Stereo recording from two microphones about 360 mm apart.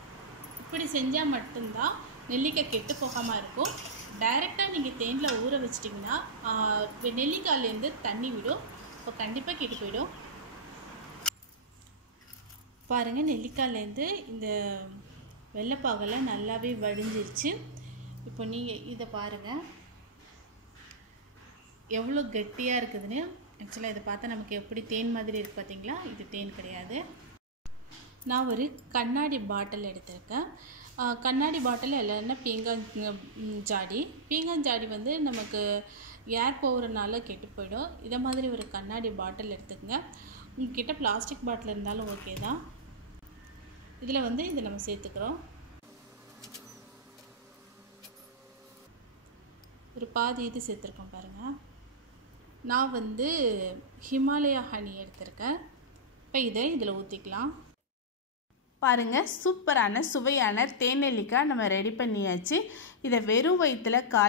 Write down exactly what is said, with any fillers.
இப்படி செஞ்சால் மட்டும்தான் நெல்லிக்காய் கெட்டு போகாமல் இருக்கும். டைரெக்டாக நீங்கள் தேனில் ஊற வச்சிட்டிங்கன்னா நெல்லிக்காயிலேருந்து தண்ணி விடும், இப்போ கண்டிப்பாக கெட்டு போயிடும். பாருங்கள், நெல்லிக்காயிலேருந்து இந்த வெள்ளைப்பாகெல்லாம் நல்லாவே வடிஞ்சிருச்சு. இப்போ நீங்கள் இதை பாருங்கள் எவ்வளோ கெட்டியாக இருக்குதுன்னு. ஆக்சுவலாக இதை பார்த்தா நமக்கு எப்படி தேன் மாதிரி இருக்குது பார்த்தீங்களா? இது தேன் கிடையாது. நான் ஒரு கண்ணாடி பாட்டில் எடுத்திருக்கேன். கண்ணாடி பாட்டில் இல்லைன்னா பீங்கான் ஜாடி. பீங்கான் ஜாடி வந்து நமக்கு ஏர் போகிறனால கெட்டு போயிடும். இதை மாதிரி ஒரு கண்ணாடி பாட்டில் எடுத்துக்கங்க. உங்ககிட்ட பிளாஸ்டிக் பாட்டில் இருந்தாலும் ஓகே தான். இதில் வந்து இதை நம்ம சேர்த்துக்கிறோம். ஒரு பாதி இது சேர்த்துருக்கோம் பாருங்கள். நான் வந்து ஹிமாலயா ஹனி எடுத்திருக்கேன். இப்போ இதை இதில் ஊற்றிக்கலாம். பாருங்கள், சூப்பரான சுவையான தேன் நெல்லிக்காய் நம்ம ரெடி பண்ணியாச்சு. இதை வெறும் வயிற்றில் காலை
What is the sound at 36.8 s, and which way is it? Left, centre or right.
Speech, right.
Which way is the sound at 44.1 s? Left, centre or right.
Right.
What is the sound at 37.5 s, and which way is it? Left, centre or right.
A woman's voice, right.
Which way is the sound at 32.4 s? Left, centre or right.
Right.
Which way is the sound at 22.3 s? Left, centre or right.
Centre.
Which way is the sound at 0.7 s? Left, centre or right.
Right.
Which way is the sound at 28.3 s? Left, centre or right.
Right.